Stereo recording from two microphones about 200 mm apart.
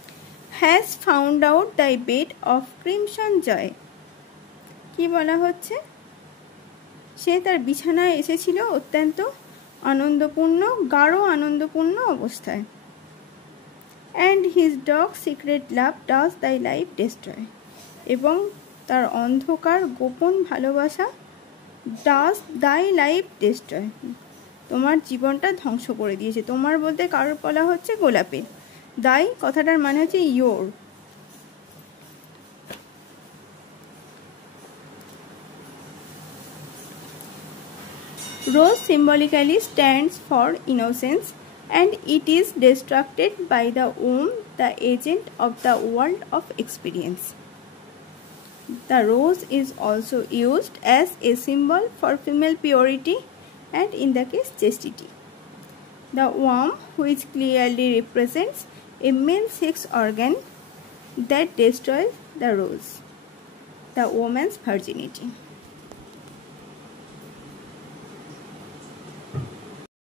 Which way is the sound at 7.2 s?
55° left (ahead or behind).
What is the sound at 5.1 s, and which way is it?
Speech, 55° left (ahead or behind).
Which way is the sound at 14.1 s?
55° left (ahead or behind).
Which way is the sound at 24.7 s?
50° left (ahead or behind).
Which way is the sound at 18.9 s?
50° left (ahead or behind).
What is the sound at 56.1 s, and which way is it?
Speech, 50° left (ahead or behind).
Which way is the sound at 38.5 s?
50° left (ahead or behind).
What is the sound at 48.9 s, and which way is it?
Speech, 50° left (ahead or behind).